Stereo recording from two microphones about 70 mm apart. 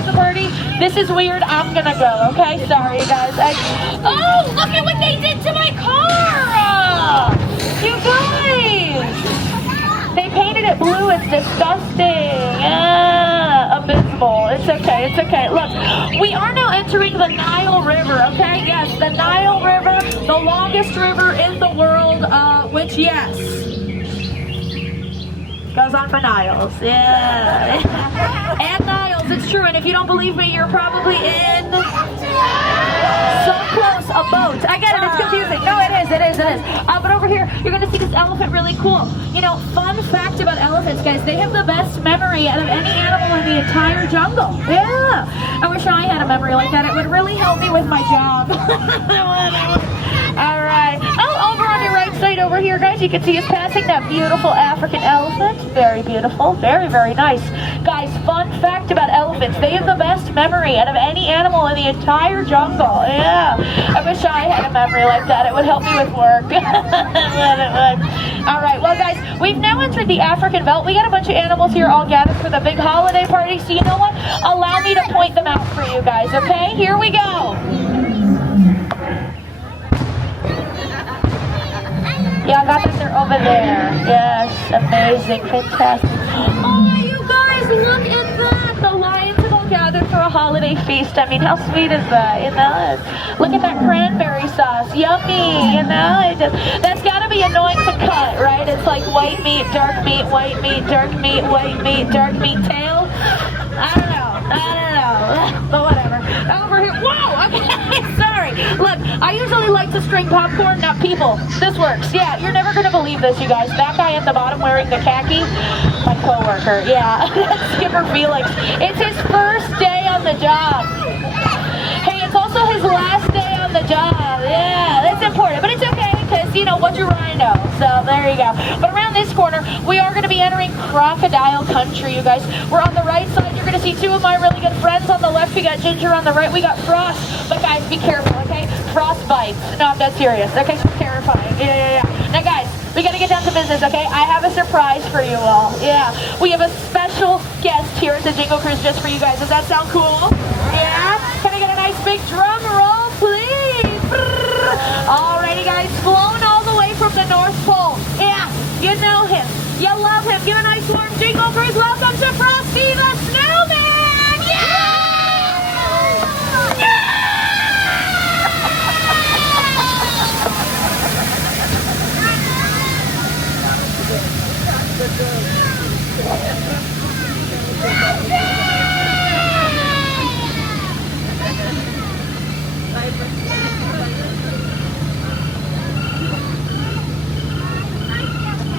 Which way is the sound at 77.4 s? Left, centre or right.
Centre.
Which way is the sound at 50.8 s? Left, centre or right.
Centre.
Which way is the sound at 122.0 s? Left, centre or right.
Centre.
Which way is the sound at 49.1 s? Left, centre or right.
Left.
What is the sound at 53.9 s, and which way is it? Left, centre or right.
A woman's voice, centre.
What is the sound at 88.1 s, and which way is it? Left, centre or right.
Music, left.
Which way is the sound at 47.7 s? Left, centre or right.
Left.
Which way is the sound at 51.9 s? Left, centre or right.
Centre.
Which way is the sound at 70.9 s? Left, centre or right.
Centre.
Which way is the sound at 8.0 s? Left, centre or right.
Centre.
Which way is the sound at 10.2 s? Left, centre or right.
Centre.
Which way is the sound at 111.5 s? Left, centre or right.
Centre.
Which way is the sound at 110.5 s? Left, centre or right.
Centre.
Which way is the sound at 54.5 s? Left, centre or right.
Centre.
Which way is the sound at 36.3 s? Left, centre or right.
Left.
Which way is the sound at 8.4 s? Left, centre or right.
Centre.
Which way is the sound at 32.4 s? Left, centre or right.
Centre.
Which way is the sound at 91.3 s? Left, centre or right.
Centre.